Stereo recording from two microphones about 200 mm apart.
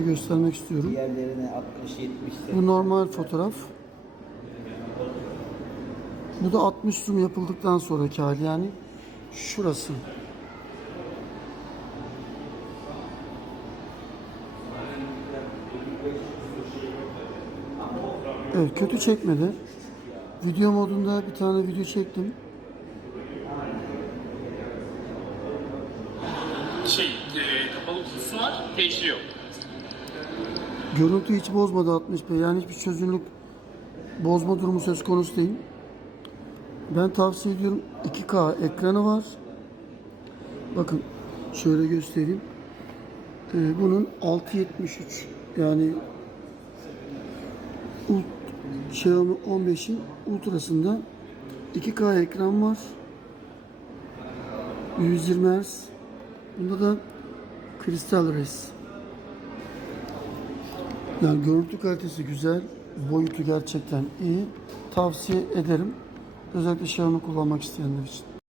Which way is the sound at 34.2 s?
10° left (ahead or behind).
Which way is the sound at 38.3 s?
10° left (ahead or behind).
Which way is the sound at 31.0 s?
30° left (ahead or behind).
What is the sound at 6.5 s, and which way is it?
A man's voice, centre (ahead or behind).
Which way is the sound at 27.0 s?
30° left (ahead or behind).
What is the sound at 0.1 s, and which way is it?
Speech, 20° left (ahead or behind).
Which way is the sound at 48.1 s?
30° left (ahead or behind).